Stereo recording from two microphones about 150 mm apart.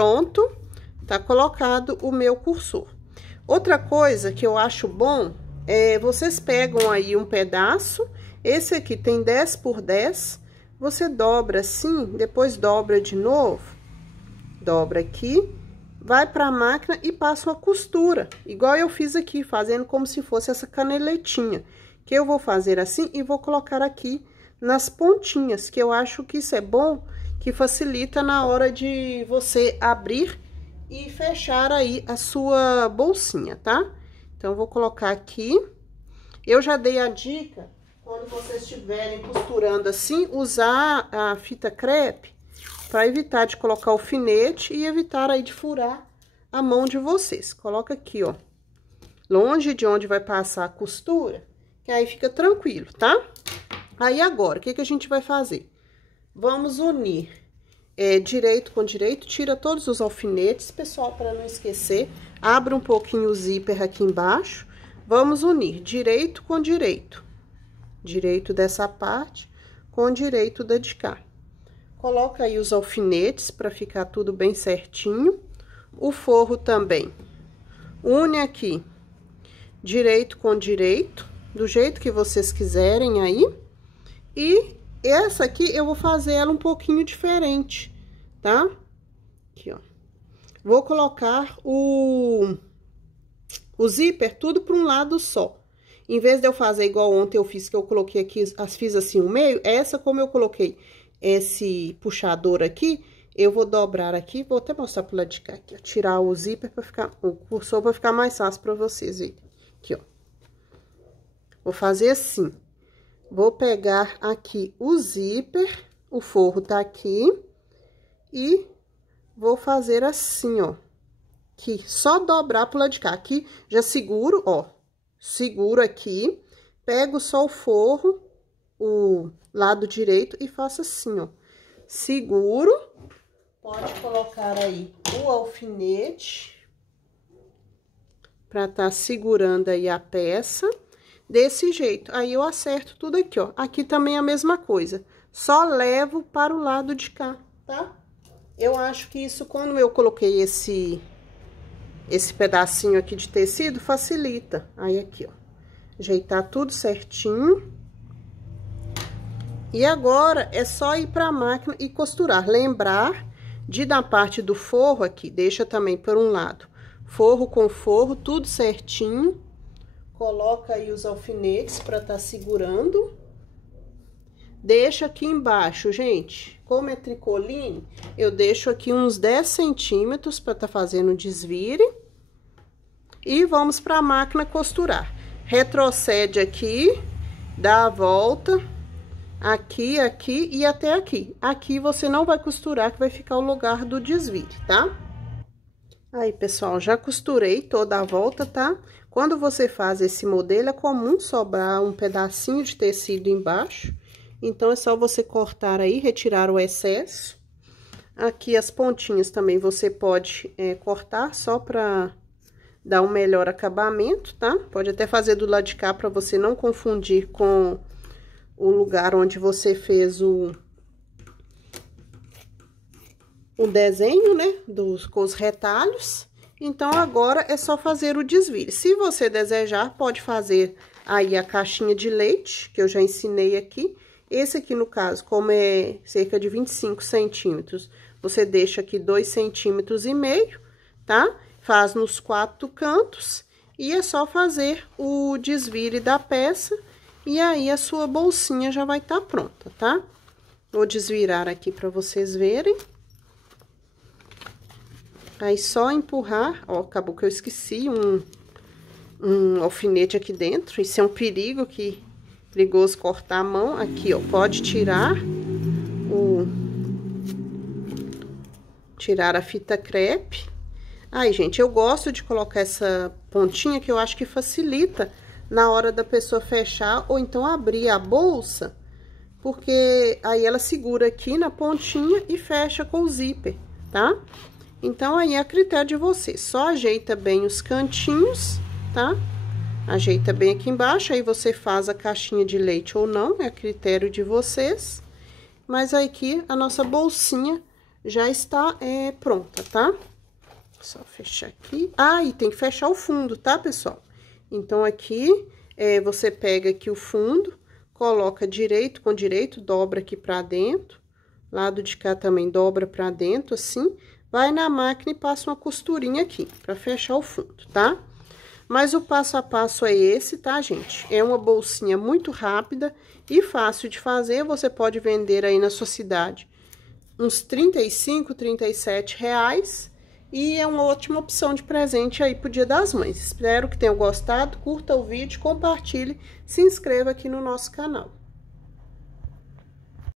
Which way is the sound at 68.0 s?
10° right (ahead or behind).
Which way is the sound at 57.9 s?
5° left (ahead or behind).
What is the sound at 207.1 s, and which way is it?
Speech, 20° right (ahead or behind).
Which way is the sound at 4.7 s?
35° left (ahead or behind).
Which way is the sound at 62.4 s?
Centre (ahead or behind).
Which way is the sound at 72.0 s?
60° left (ahead or behind).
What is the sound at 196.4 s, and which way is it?
Speech, 5° right (ahead or behind).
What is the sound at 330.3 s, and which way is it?
Speech, 25° left (ahead or behind).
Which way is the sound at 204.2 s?
45° right (ahead or behind).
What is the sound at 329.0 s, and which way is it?
Speech, centre (ahead or behind).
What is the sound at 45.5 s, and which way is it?
Speech, 55° left (ahead or behind).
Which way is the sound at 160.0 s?
15° left (ahead or behind).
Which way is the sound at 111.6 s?
Centre (ahead or behind).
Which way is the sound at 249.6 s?
Centre (ahead or behind).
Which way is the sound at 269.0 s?
Centre (ahead or behind).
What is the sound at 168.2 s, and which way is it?
A woman's voice, 40° left (ahead or behind).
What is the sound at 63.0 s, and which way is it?
A woman's voice, 20° right (ahead or behind).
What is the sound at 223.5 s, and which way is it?
Speech, 45° right (ahead or behind).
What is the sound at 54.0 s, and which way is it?
Speech, 30° left (ahead or behind).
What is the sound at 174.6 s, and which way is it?
Speech, 50° left (ahead or behind).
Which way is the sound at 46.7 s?
20° left (ahead or behind).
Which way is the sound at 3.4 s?
10° right (ahead or behind).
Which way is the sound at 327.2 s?
45° left (ahead or behind).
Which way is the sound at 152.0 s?
15° left (ahead or behind).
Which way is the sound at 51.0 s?
45° left (ahead or behind).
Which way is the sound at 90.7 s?
50° right (ahead or behind).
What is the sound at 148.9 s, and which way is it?
Speech, 60° left (ahead or behind).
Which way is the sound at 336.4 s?
15° right (ahead or behind).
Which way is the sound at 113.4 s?
25° right (ahead or behind).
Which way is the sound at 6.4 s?
5° right (ahead or behind).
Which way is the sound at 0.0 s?
Centre (ahead or behind).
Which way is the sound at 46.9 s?
5° right (ahead or behind).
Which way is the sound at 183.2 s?
15° left (ahead or behind).